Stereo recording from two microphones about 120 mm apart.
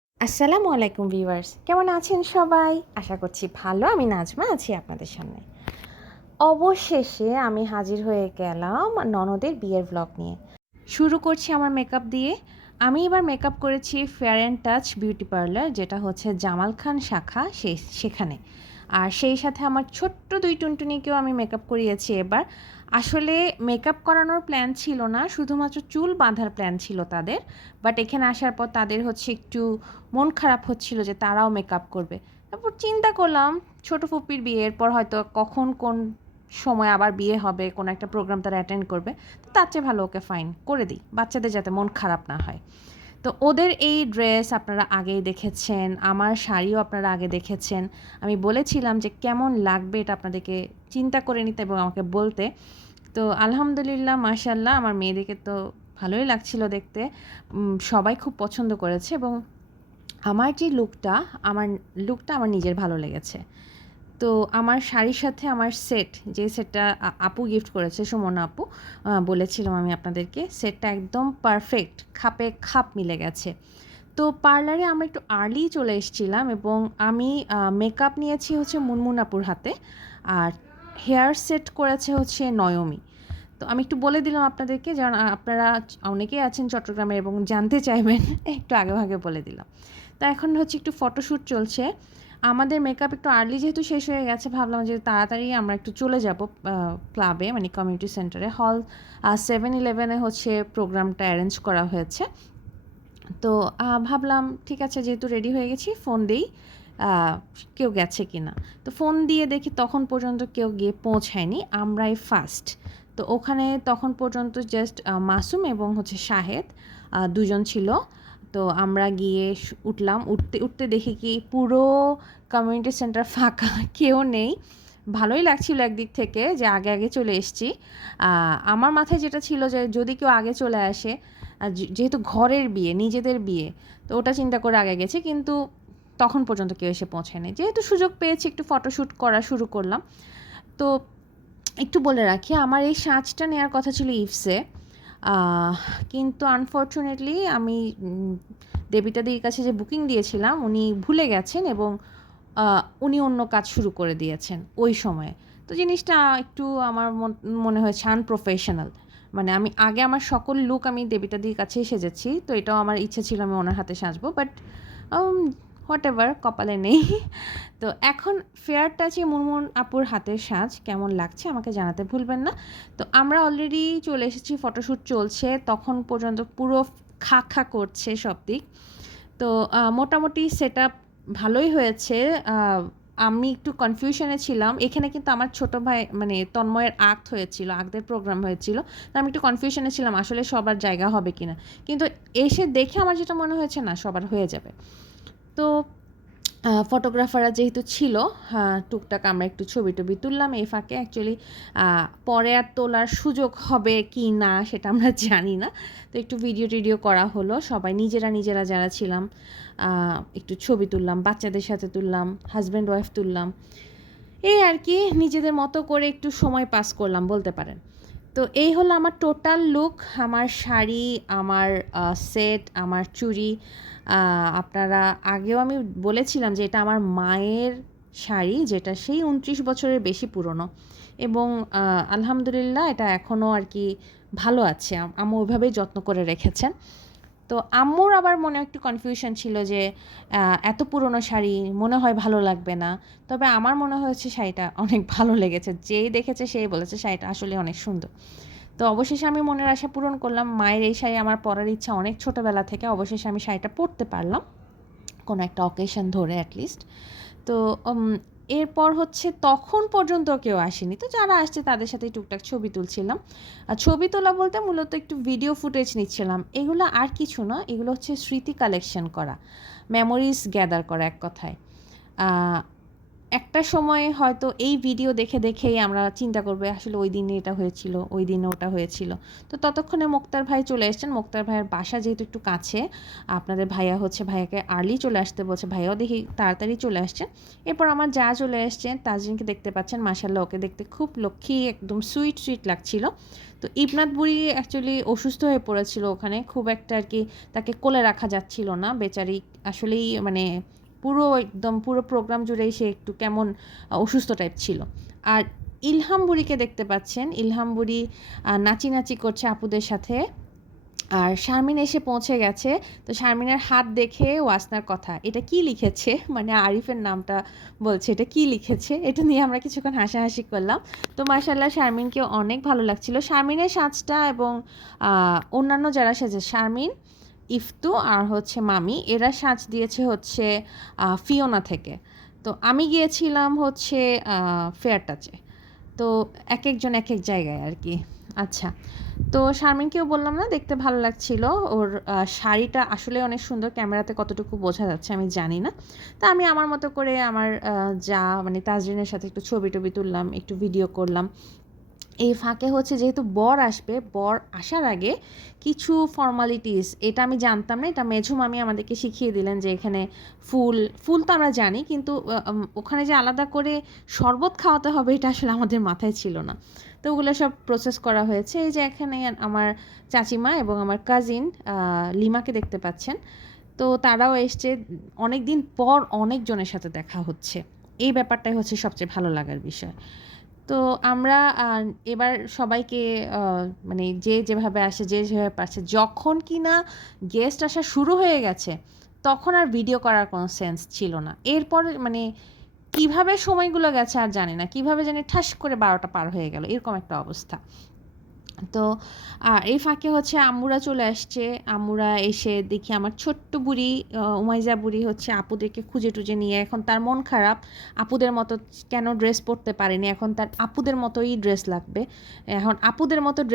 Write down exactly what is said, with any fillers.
আসসালামু আলাইকুম ভিউয়ার্স, কেমন আছেন সবাই? আশা করছি ভালো। আমি নাজমা আছি আপনাদের সামনে। অবশেষে আমি হাজির হয়ে গেলাম ননদের বিয়ের ব্লগ নিয়ে। শুরু করছি আমার মেকআপ দিয়ে। আমি এবার মেকআপ করেছি fair and touch beauty parlour, যেটা হচ্ছে জামাল খান শাখা, সেই সেখানে। আর সেই সাথে আমার ছোট্ট দুই টুনটুনিকেও আমি মেকআপ করিয়েছি এবার। আসলে মেকআপ করানোর প্ল্যান ছিল না, শুধুমাত্র চুল বাঁধার প্ল্যান ছিল তাদের। বাট এখানে আসার পর তাদের হচ্ছে একটু মন খারাপ হচ্ছিল যে তারাও মেকআপ করবে। তারপর চিন্তা করলাম ছোটো ফুপির বিয়ের পর হয়তো কখন কোন সময় আবার বিয়ে হবে, কোনো একটা প্রোগ্রাম তারা অ্যাটেন্ড করবে, তো তার চেয়ে ভালো ওকে ফাইন করে দিই, বাচ্চাদের যাতে মন খারাপ না হয়। তো ওদের এই ড্রেস আপনারা আগেই দেখেছেন, আমার শাড়িও আপনারা আগে দেখেছেন। আমি বলেছিলাম যে কেমন লাগবে এটা আপনাদেরকে চিন্তা করে নিতে এবং আমাকে বলতে। তো আলহামদুলিল্লাহ মাশাআল্লাহ আমার মেয়েদেরকে তো ভালোই লাগছিল দেখতে, সবাই খুব পছন্দ করেছে। এবং আমার যে লুকটা আমার লুকটা আমার নিজের ভালো লেগেছে। তো আমার শাড়ির সাথে আমার সেট, যে সেটটা আপু গিফট করেছে, সুমনা আপু, বলেছিলাম আমি আপনাদেরকে, সেটটা একদম পারফেক্ট, খাপে খাপ মিলে গেছে। তো পার্লারে আমরা একটু আর্লি চলে এসেছিলাম এবং আমি মেকআপ নিয়েছি হচ্ছে মুনমুন আপুর হাতে, আর হেয়ার সেট করেছে হচ্ছে নয়মি। তো আমি একটু বলে দিলাম আপনাদেরকে, যেমন আপনারা অনেকেই আছেন চট্টগ্রামে এবং জানতে চাইবেন, একটু আগে ভাগে বলে দিলাম। তো এখন হচ্ছে একটু ফটোশ্যুট চলছে। আমাদের মেকআপ একটু আর্লি যেহেতু শেষ হয়ে গেছে, ভাবলাম যে তাড়াতাড়ি আমরা একটু চলে যাব ক্লাবে, মানে কমিউনিটি সেন্টারে। হল সেভেন ইলেভেনে হচ্ছে প্রোগ্রামটা অ্যারেঞ্জ করা হয়েছে। তো ভাবলাম ঠিক আছে, যেহেতু রেডি হয়ে গেছি ফোন দিই কেউ গেছে কি না। তো ফোন দিয়ে দেখি তখন পর্যন্ত কেউ গিয়ে পৌঁছায়নি, আমরাই ফার্স্ট। তো ওখানে তখন পর্যন্ত জাস্ট মাসুম এবং হচ্ছে শাহেদ দুজন ছিল। তো আমরা গিয়ে উঠলাম, উঠতে উঠতে দেখি কি পুরো কমিউনিটি সেন্টার ফাঁকা, কেউ নেই। ভালোই লাগছিল একদিক থেকে যে আগে আগে চলে এসেছি। আমার মাথায় যেটা ছিল যে যদি কেউ আগে চলে আসে, যেহেতু ঘরের বিয়ে, নিজেদের বিয়ে, তো ওটা চিন্তা করে আগে গেছে, কিন্তু তখন পর্যন্ত কেউ এসে পৌঁছায়নি। যেহেতু সুযোগ পেয়েছি একটু ফটোশ্যুট করা শুরু করলাম। তো একটু বলে রাখি, আমার এই সাজটা নেওয়ার কথা ছিল ইভসে, কিন্তু আনফর্চুনেটলি আমি দেবিতাদির কাছে যে বুকিং দিয়েছিলাম উনি ভুলে গেছেন এবং উনি অন্য কাজ শুরু করে দিয়েছেন ওই সময়ে। তো জিনিসটা একটু আমার মনে হয়েছে আনপ্রফেশনাল। মানে আমি আগে আমার সকল লুক আমি দেবিতাদির কাছেই সেজেছি, তো এটাও আমার ইচ্ছে ছিল আমি ওনার হাতে সাজবো, বাট হোয়াট এভার, কপালে নেই। তো এখন ফেয়ার টাচে মুনমুন আপুর হাতের সাজ কেমন লাগছে আমাকে জানাতে ভুলবেন না। তো আমরা অলরেডি চলে এসেছি, ফটোশ্যুট চলছে, তখন পর্যন্ত পুরো খা খা করছে সব দিক। তো মোটামুটি সেট আপ ভালোই হয়েছে। আমি একটু কনফিউশনে ছিলাম, এখানে কিন্তু আমার ছোটো ভাই মানে তন্ময়ের আক্ট হয়েছিল, আক্টের প্রোগ্রাম হয়েছিল, তো আমি একটু কনফিউশনে ছিলাম আসলে সবার জায়গা হবে কিনা। কিন্তু এসে দেখে আমার যেটা মনে হয়েছে না, সবার হয়ে যাবে। তো ফটোগ্রাফাররা যেহেতু ছিল, টুকটাক আমরা একটু ছবি টবি তুললাম এই ফাঁকে। অ্যাকচুয়ালি পরে আর তোলার সুযোগ হবে কি না সেটা আমরা জানি না, তো একটু ভিডিও টিডিও করা হলো, সবাই নিজেরা নিজেরা যারা ছিলাম একটু ছবি তুললাম, বাচ্চাদের সাথে তুললাম, হাজব্যান্ড ওয়াইফ তুললাম। এই আর কি নিজেদের মতো করে একটু সময় পাস করলাম বলতে পারেন। তো এই হলো আমার টোটাল লুক, আমার শাড়ি, আমার সেট, আমার চুড়ি। আপনারা আগেও আমি বলেছিলাম যে এটা আমার মায়ের শাড়ি, যেটা সেই উনত্রিশ বছরের বেশি পুরনো, এবং আলহামদুলিল্লাহ এটা এখনও আর কি ভালো আছে, আম্মু ওইভাবেই যত্ন করে রেখেছেন। তো আম্মুর আবার মনে একটু কনফিউশন ছিল যে এত পুরনো শাড়ি মনে হয় ভালো লাগবে না, তবে আমার মনে হয়েছে শাড়িটা অনেক ভালো লেগেছে, যেই দেখেছে সেই বলেছে শাড়িটা আসলে অনেক সুন্দর। তো অবশেষে আমি মনের আশা পূরণ করলাম, মায়ের এই শাড়ি আমার পরার ইচ্ছা অনেক ছোটোবেলা থেকে, অবশেষে আমি শাড়িটা পরতে পারলাম কোনো একটা অকেশন ধরে অ্যাটলিস্ট। তো এরপর হচ্ছে তখন পর্যন্ত কেউ আসেনি, তো যারা আসছে তাদের সাথে টুকটাক ছবি তুলছিলাম। আর ছবি তোলা বলতে মূলত একটু ভিডিও ফুটেজ নিচ্ছিলাম। এগুলো আর কিছু না, এগুলো হচ্ছে স্মৃতি কালেকশন করা, মেমোরিজ গ্যাদার করা এক কথায়। একটা সময় হয়তো এই ভিডিও দেখে দেখেই আমরা চিন্তা করবো আসলে ওই দিনে এটা হয়েছিল, ওই দিনে ওটা হয়েছিল। তো ততক্ষণে মুক্তার ভাই চলে এসেছেন। মুক্তার ভাইয়ের বাসা যেহেতু একটু কাছে, আপনাদের ভাইয়া হচ্ছে ভাইয়াকে আর্লি চলে আসতে বলছে, ভাইয়াও দেখি তাড়াতাড়ি চলে আসছেন। এরপর আমার যা চলে এসছেন, তাজরিনকে দেখতে পাচ্ছেন, মাশাআল্লাহ ওকে দেখতে খুব লক্ষ্মী, একদম সুইট সুইট লাগছিল। তো ইবনাত বুড়ি অ্যাকচুয়ালি অসুস্থ হয়ে পড়েছিল ওখানে, খুব একটা আর কি তাকে কোলে রাখা যাচ্ছিল না, বেচারি আসলেই মানে পুরো একদম পুরো প্রোগ্রাম জুড়েই সে একটু কেমন অসুস্থ টাইপ ছিল। আর ইলহাম বুড়িকে দেখতে পাচ্ছেন, ইলহাম বুড়ি নাচি নাচি করছে আপুদের সাথে। আর শারমিন এসে পৌঁছে গেছে। তো শারমিনের হাত দেখে ওয়াসনার কথা, এটা কি লিখেছে, মানে আরিফের নামটা বলছে, এটা কি লিখেছে, এটা নিয়ে আমরা কিছুক্ষণ হাসাহাসি করলাম। তো মাশাআল্লাহ শারমিনকে অনেক ভালো লাগছিল। শারমিনের সাজটা এবং অন্যান্য যারা সাজে, শারমিন, ইফতু আর হচ্ছে মামি, এরা সাজ দিয়েছে হচ্ছে ফিওনা থেকে। তো আমি গিয়েছিলাম হচ্ছে ফেয়ার টাচে। তো এক একজন এক এক জায়গায় আর কি। আচ্ছা, তো শারমিনকেও বললাম না, দেখতে ভালো লাগছিল, ওর শাড়িটা আসলে অনেক সুন্দর, ক্যামেরাতে কতটুকু বোঝা যাচ্ছে আমি জানি না। তা আমি আমার মতো করে আমার যা মানে তাজরিনের সাথে একটু ছবি টবি তুললাম, একটু ভিডিও করলাম। এই ফাঁকে হচ্ছে যেহেতু বর আসবে, বর আসার আগে কিছু ফর্মালিটিস, এটা আমি জানতাম না, এটা মেঝু মামি আমাদেরকে শিখিয়ে দিলেন যে এখানে ফুল ফুল তো আমরা জানি, কিন্তু ওখানে যে আলাদা করে শরবত খাওয়াতে হবে এটা আসলে আমাদের মাথায় ছিল না। তো ওগুলো সব প্রসেস করা হয়েছে। এই যে এখানে আমার চাচিমা এবং আমার কাজিন লিমাকে দেখতে পাচ্ছেন, তো তারাও এসছে। অনেক দিন পর অনেকজনের সাথে দেখা হচ্ছে, এই ব্যাপারটাই হচ্ছে সবচেয়ে ভালো লাগার বিষয়। তো আমরা এবার সবাইকে মানে যে যেভাবে আসে, যে যেভাবে পারছে, যখন কি না গেস্ট আসা শুরু হয়ে গেছে তখন আর ভিডিও করার কোনো সেন্স ছিল না। এরপর মানে কিভাবে সময়গুলো গেছে আর জানি না, কিভাবে জানি ঠাস করে বারোটা পার হয়ে গেল, এরকম একটা অবস্থা। তো এই ফাঁকে হচ্ছে আম্মুরা চলে আসছে। আম্মুরা এসে দেখি আমার ছোট্ট বুড়ি উমাইজা বুড়ি হচ্ছে আপুদেরকে খুঁজে টুজে নিয়ে, এখন তার মন খারাপ, আপুদের মতো কেন ড্রেস পরতে পারেনি, এখন তার আপুদের মতোই ড্রেস লাগবে, এখন আপুদের মতো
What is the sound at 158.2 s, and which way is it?
Speech, 50° right (ahead or behind).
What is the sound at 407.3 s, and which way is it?
A woman's voice, 45° right (ahead or behind).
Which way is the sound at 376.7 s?
55° right (ahead or behind).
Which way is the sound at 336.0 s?
30° right (ahead or behind).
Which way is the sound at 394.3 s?
40° right (ahead or behind).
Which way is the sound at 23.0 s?
40° right (ahead or behind).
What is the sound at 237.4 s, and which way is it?
A woman's voice, 35° right (ahead or behind).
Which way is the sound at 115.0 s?
40° right (ahead or behind).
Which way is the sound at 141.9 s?
30° right (ahead or behind).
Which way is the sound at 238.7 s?
50° right (ahead or behind).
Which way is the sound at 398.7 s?
50° right (ahead or behind).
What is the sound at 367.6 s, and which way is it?
A woman's voice, 50° right (ahead or behind).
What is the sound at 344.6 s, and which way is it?
A woman's voice, 45° right (ahead or behind).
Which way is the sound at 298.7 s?
40° right (ahead or behind).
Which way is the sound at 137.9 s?
40° right (ahead or behind).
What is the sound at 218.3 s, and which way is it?
A woman's voice, 35° right (ahead or behind).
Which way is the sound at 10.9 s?
45° right (ahead or behind).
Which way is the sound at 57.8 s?
45° right (ahead or behind).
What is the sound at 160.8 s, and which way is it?
A woman's voice, 45° right (ahead or behind).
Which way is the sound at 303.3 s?
30° right (ahead or behind).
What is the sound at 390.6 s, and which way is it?
A woman's voice, 50° right (ahead or behind).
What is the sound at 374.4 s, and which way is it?
A woman's voice, 30° right (ahead or behind).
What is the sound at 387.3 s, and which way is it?
A woman's voice, 30° right (ahead or behind).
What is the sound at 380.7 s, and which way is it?
A woman's voice, 40° right (ahead or behind).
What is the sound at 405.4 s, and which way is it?
A woman's voice, 50° right (ahead or behind).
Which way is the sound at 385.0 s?
30° right (ahead or behind).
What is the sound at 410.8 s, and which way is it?
A woman's voice, 30° right (ahead or behind).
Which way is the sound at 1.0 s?
35° right (ahead or behind).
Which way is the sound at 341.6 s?
20° right (ahead or behind).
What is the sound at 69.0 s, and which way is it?
A woman's voice, 40° right (ahead or behind).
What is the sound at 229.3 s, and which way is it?
Speech, 25° right (ahead or behind).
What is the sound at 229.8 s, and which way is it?
A woman's voice, 40° right (ahead or behind).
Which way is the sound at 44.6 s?
40° right (ahead or behind).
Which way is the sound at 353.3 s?
35° right (ahead or behind).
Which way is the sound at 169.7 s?
50° right (ahead or behind).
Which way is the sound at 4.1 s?
35° right (ahead or behind).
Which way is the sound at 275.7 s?
45° right (ahead or behind).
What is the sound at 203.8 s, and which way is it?
A woman's voice, 50° right (ahead or behind).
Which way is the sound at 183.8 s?
40° right (ahead or behind).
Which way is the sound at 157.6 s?
30° right (ahead or behind).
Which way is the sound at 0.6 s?
50° right (ahead or behind).